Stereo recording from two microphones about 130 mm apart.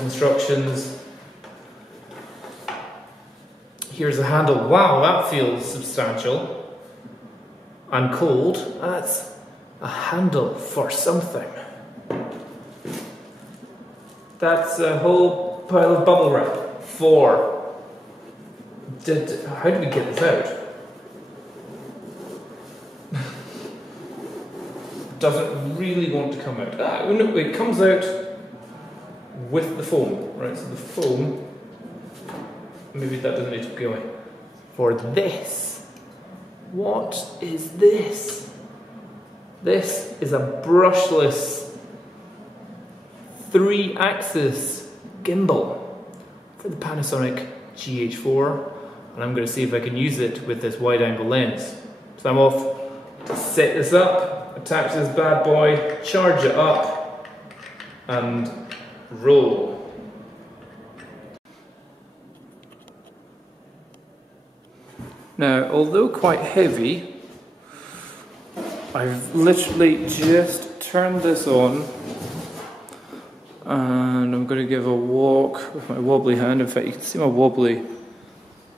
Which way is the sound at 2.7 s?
Centre (ahead or behind).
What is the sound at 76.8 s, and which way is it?
Speech, 10° left (ahead or behind).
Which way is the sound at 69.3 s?
15° right (ahead or behind).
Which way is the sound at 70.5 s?
15° right (ahead or behind).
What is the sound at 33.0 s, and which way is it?
A man's voice, centre (ahead or behind).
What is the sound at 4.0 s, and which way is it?
A man's voice, centre (ahead or behind).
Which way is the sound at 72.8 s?
Centre (ahead or behind).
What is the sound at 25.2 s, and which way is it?
A man's voice, centre (ahead or behind).